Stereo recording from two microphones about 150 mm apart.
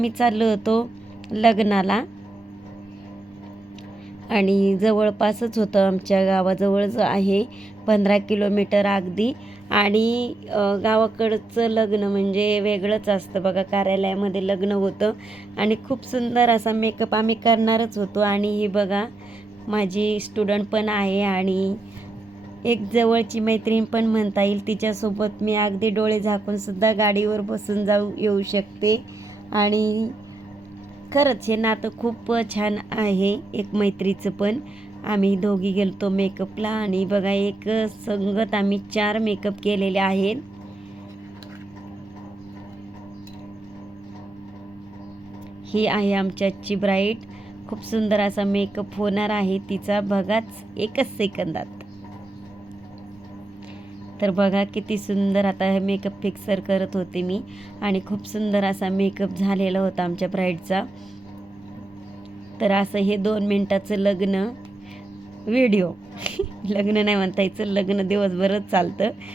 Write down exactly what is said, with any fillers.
मी चाललो होतो लग्नाला आणि जवळपासच होतं, आमच्या गावाजवळच आहे, पंधरा किलोमीटर अगदी. आणि गावाकडचं लग्न म्हणजे वेगळंच असतं बघा. कार्यालयामध्ये लग्न होतं आणि खूप सुंदर असा मेकअप आम्ही करणारच होतो. आणि ही बघा माझी स्टुडंट पण आहे आणि एक जवळची मैत्रीण पण म्हणता येईल. तिच्यासोबत मी अगदी डोळे झाकूनसुद्धा गाडीवर बसून जाऊ येऊ शकते. आणि खरंच हे नातं खूप छान आहे. एक मैत्रीचं पण आम्ही दोघी गेलतो मेकअपला आणि बघा एक संगत आम्ही चार मेकअप केलेले आहेत. ही आहे आमची आजची ब्राईड. खूप सुंदर असा मेकअप होणार आहे तिचा, बघाच एकच सेकंदात. तर बघा किती सुंदर आता हे मेकअप फिक्सर करत होते मी आणि खूप सुंदर असा मेकअप झालेला होता आमच्या ब्राईडचा. तर असं हे दोन मिनटाचं लग्न व्हिडिओ लग्न नाही म्हणता यायचं, लग्न दिवसभरच चालतं.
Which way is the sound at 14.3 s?
5° right (ahead or behind).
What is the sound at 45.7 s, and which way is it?
A woman's voice, 10° right (ahead or behind).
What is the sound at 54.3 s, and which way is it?
A woman's voice, 5° right (ahead or behind).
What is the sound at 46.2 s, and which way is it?
A woman's voice, 10° right (ahead or behind).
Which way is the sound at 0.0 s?
5° right (ahead or behind).